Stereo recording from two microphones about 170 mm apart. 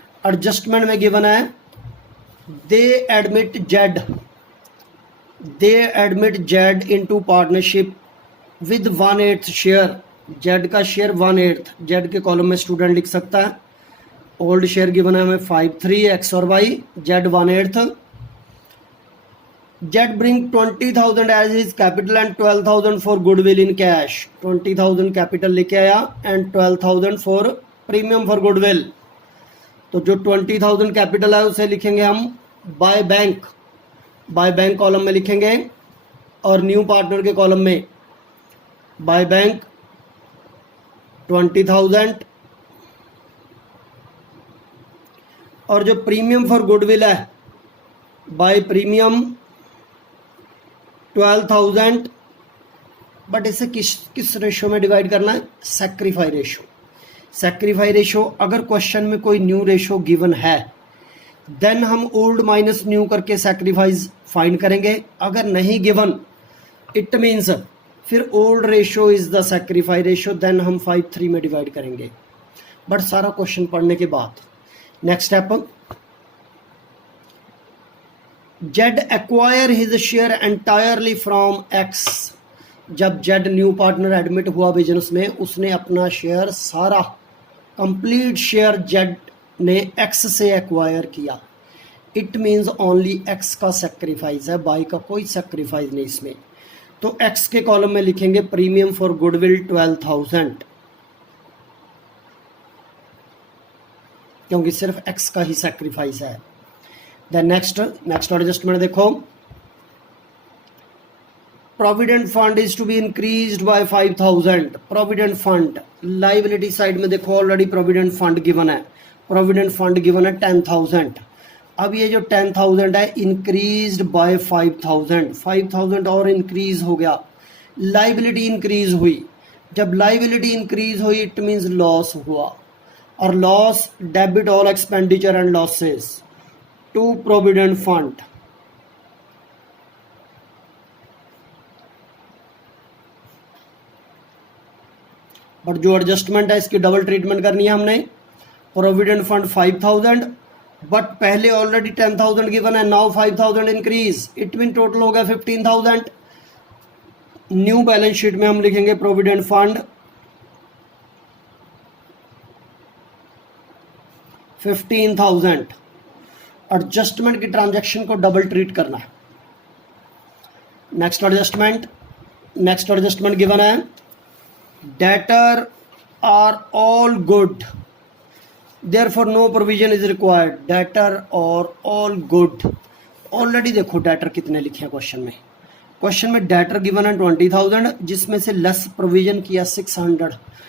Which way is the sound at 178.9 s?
55° right (ahead or behind).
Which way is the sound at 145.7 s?
50° right (ahead or behind).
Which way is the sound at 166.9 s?
50° right (ahead or behind).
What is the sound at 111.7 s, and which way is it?
Speech, 50° right (ahead or behind).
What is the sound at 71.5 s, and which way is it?
Speech, 50° right (ahead or behind).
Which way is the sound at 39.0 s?
55° right (ahead or behind).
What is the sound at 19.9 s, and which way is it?
Speech, 50° right (ahead or behind).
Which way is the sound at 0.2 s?
55° right (ahead or behind).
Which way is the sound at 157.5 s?
50° right (ahead or behind).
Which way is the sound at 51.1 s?
50° right (ahead or behind).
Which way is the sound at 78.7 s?
50° right (ahead or behind).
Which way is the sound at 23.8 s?
50° right (ahead or behind).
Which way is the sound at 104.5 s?
50° right (ahead or behind).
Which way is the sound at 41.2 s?
55° right (ahead or behind).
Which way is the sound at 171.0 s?
55° right (ahead or behind).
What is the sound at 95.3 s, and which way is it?
Speech, 55° right (ahead or behind).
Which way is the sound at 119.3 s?
60° right (ahead or behind).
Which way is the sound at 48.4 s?
50° right (ahead or behind).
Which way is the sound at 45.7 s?
55° right (ahead or behind).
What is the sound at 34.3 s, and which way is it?
Speech, 55° right (ahead or behind).